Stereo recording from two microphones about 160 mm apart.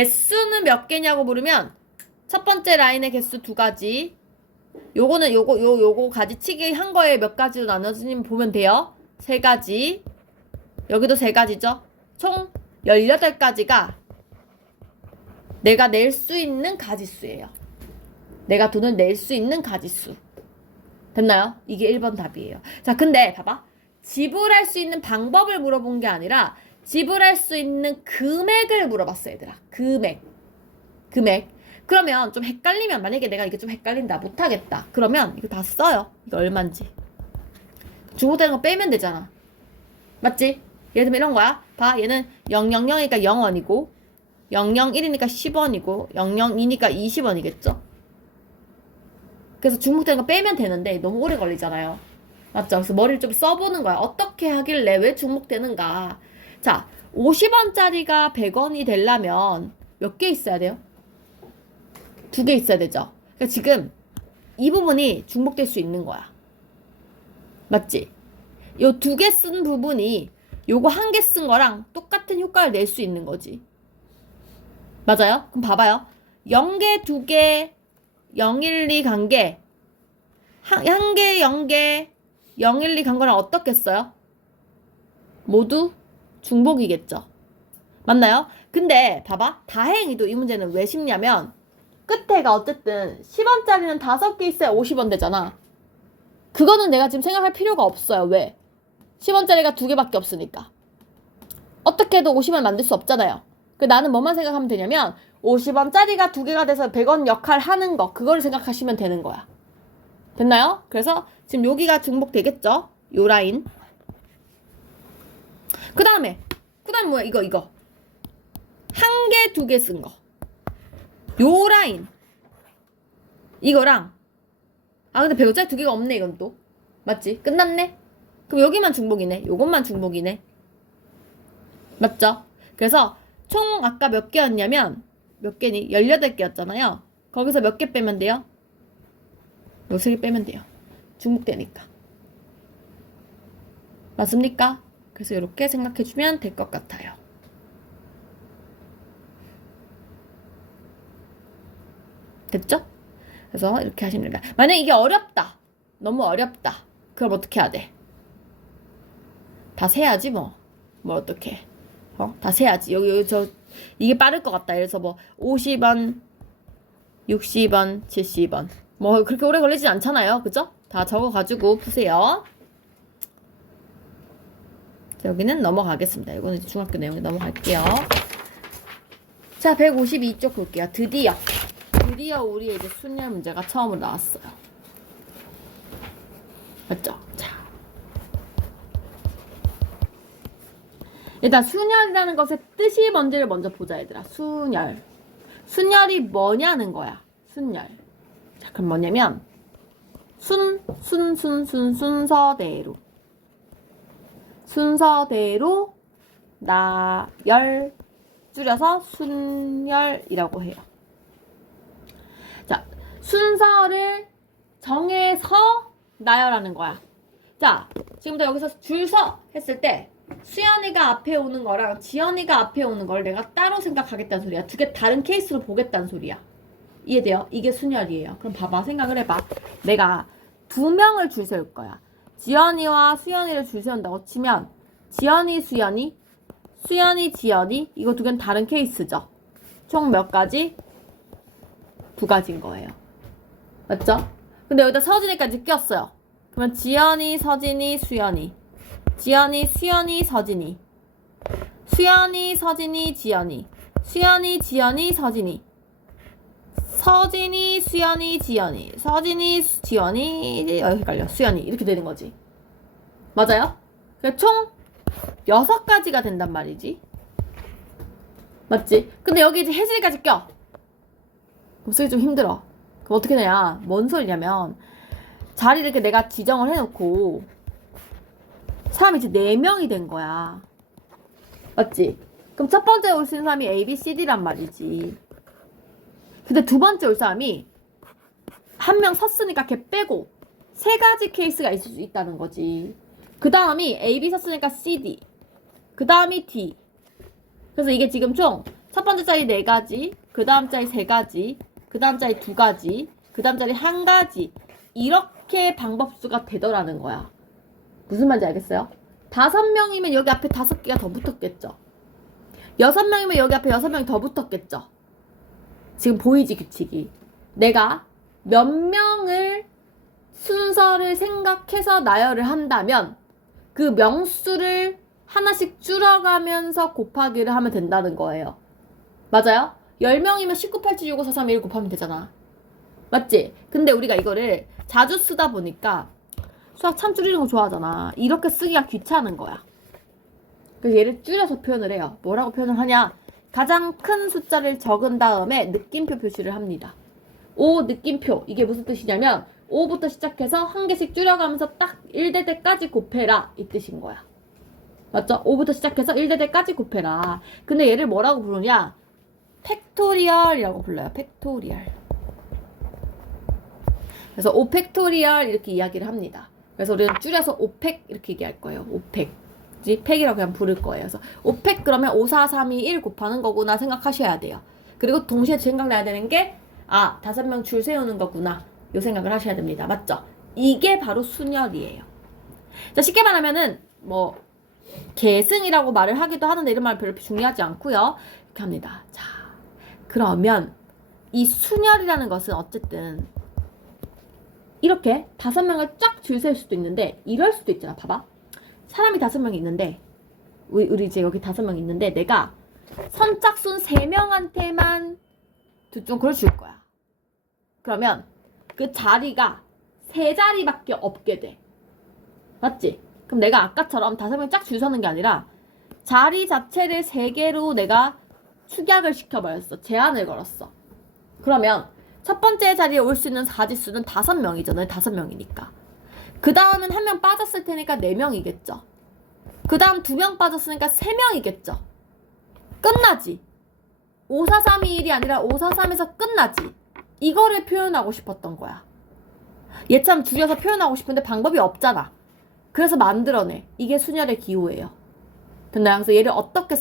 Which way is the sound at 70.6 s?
50° right (ahead or behind).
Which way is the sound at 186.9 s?
30° right (ahead or behind).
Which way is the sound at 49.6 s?
50° right (ahead or behind).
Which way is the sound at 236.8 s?
25° right (ahead or behind).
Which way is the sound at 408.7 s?
30° right (ahead or behind).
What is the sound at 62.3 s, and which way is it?
Speech, 50° right (ahead or behind).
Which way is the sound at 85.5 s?
45° right (ahead or behind).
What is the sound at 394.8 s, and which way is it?
A woman's voice, 30° right (ahead or behind).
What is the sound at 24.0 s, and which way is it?
A woman's voice, 60° right (ahead or behind).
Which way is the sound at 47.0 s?
45° right (ahead or behind).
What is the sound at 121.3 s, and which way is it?
Speech, 50° right (ahead or behind).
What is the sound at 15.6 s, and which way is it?
A woman's voice, 50° right (ahead or behind).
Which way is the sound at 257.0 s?
30° right (ahead or behind).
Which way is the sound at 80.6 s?
50° right (ahead or behind).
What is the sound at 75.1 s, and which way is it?
A woman's voice, 45° right (ahead or behind).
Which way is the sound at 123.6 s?
50° right (ahead or behind).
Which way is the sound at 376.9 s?
40° right (ahead or behind).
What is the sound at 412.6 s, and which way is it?
A woman's voice, 35° right (ahead or behind).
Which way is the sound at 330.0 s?
20° right (ahead or behind).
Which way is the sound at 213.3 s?
20° right (ahead or behind).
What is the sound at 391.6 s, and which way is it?
A woman's voice, 25° right (ahead or behind).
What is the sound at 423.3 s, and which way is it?
A woman's voice, 25° right (ahead or behind).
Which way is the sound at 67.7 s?
50° right (ahead or behind).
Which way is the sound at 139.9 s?
50° right (ahead or behind).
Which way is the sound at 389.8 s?
25° right (ahead or behind).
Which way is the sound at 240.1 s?
25° right (ahead or behind).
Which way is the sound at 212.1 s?
30° right (ahead or behind).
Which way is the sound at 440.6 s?
30° right (ahead or behind).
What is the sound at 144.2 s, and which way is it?
A woman's voice, 50° right (ahead or behind).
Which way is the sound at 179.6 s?
55° right (ahead or behind).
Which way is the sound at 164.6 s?
45° right (ahead or behind).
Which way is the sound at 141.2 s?
50° right (ahead or behind).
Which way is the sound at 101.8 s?
30° right (ahead or behind).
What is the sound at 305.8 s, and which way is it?
Speech, 30° right (ahead or behind).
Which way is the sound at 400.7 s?
20° right (ahead or behind).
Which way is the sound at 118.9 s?
45° right (ahead or behind).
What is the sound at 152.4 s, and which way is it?
A woman's voice, 50° right (ahead or behind).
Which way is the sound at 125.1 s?
50° right (ahead or behind).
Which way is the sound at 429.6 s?
25° right (ahead or behind).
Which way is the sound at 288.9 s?
20° right (ahead or behind).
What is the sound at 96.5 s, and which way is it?
A woman's voice, 30° right (ahead or behind).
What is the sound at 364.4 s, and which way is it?
A woman's voice, 25° right (ahead or behind).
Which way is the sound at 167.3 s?
45° right (ahead or behind).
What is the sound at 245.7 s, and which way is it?
A woman's voice, 15° right (ahead or behind).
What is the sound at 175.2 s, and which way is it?
A woman's voice, 50° right (ahead or behind).